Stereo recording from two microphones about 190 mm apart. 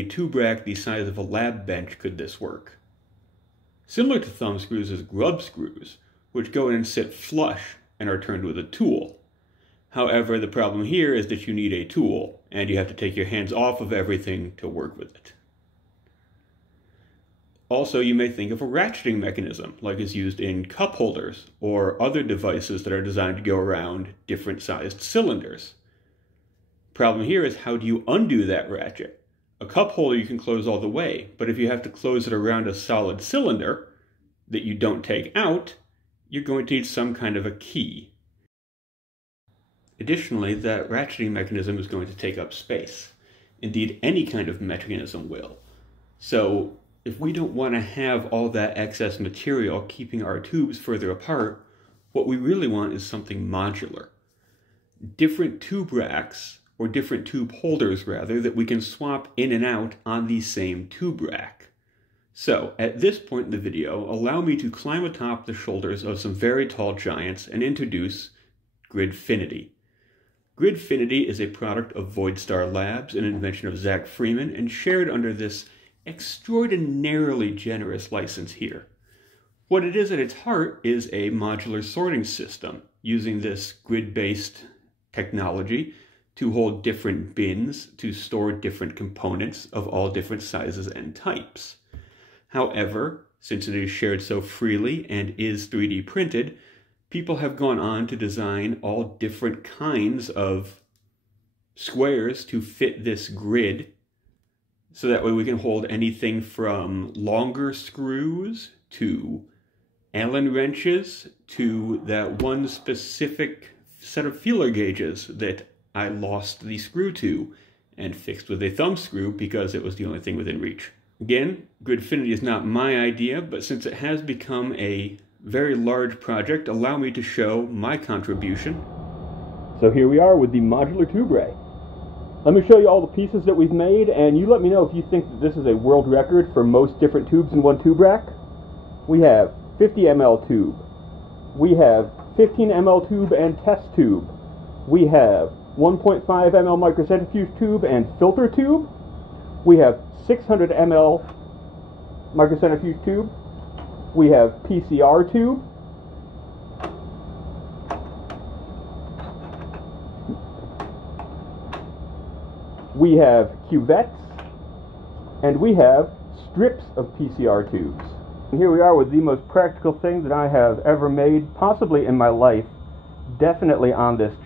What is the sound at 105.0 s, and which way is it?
Speech, 30° left (ahead or behind).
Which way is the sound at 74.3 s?
30° left (ahead or behind).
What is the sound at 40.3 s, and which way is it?
Speech, 35° left (ahead or behind).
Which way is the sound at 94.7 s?
5° right (ahead or behind).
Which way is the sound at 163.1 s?
30° left (ahead or behind).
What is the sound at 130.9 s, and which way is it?
Speech, 50° left (ahead or behind).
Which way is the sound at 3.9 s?
30° left (ahead or behind).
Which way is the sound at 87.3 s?
30° left (ahead or behind).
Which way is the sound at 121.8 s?
35° left (ahead or behind).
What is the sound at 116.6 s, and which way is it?
Speech, 35° left (ahead or behind).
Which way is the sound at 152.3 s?
25° left (ahead or behind).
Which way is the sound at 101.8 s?
30° left (ahead or behind).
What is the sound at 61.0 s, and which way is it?
Speech, 35° left (ahead or behind).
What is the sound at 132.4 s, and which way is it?
A man's voice, 35° left (ahead or behind).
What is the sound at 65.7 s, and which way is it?
Speech, 10° left (ahead or behind).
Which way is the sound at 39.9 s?
35° left (ahead or behind).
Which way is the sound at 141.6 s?
25° left (ahead or behind).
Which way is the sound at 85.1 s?
35° left (ahead or behind).